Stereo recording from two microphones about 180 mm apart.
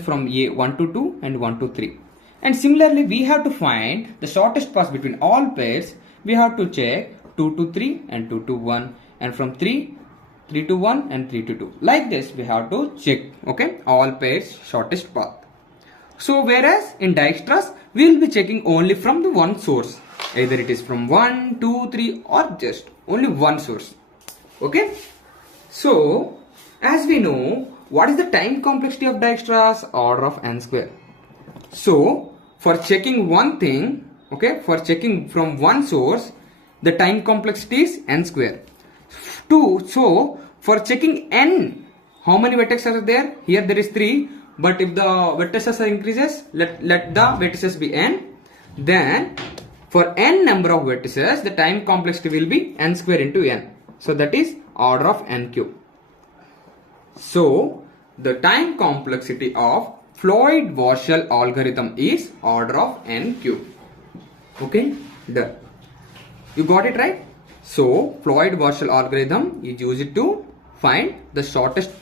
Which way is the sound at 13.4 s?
70° left (ahead or behind).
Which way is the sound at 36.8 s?
65° left (ahead or behind).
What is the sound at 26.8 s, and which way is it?
Speech, 55° left (ahead or behind).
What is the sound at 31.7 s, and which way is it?
Speech, 50° left (ahead or behind).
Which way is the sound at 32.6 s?
65° left (ahead or behind).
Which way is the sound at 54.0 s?
40° left (ahead or behind).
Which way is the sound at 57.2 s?
40° left (ahead or behind).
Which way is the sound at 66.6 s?
60° left (ahead or behind).